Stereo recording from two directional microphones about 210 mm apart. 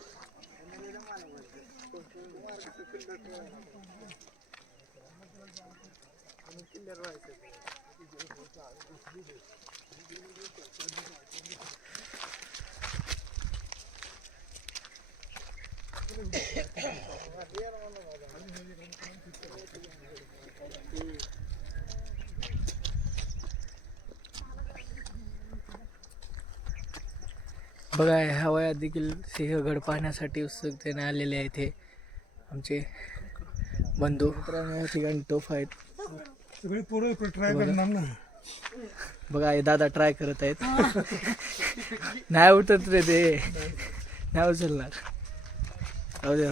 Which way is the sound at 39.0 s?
10° right (ahead or behind).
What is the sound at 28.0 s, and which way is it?
Speech, centre (ahead or behind).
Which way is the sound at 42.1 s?
10° right (ahead or behind).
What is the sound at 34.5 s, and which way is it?
Speech, 15° right (ahead or behind).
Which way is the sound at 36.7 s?
50° left (ahead or behind).